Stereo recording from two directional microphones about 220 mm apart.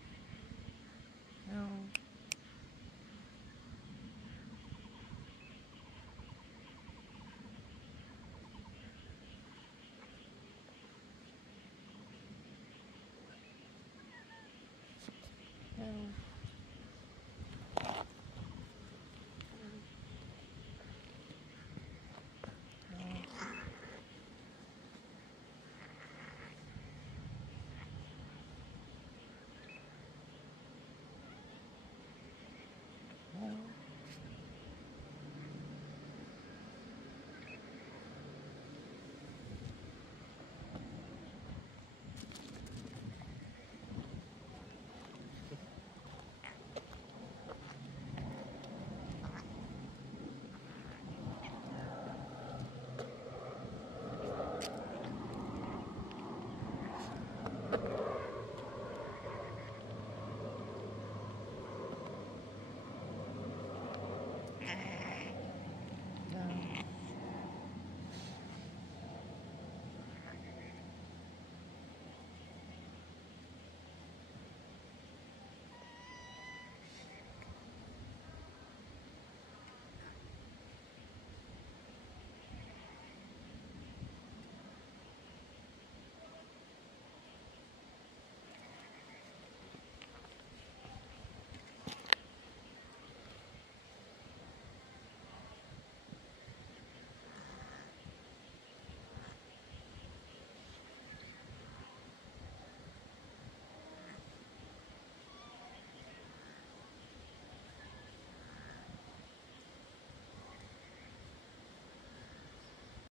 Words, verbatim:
No. No.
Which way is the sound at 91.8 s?
30° right (ahead or behind).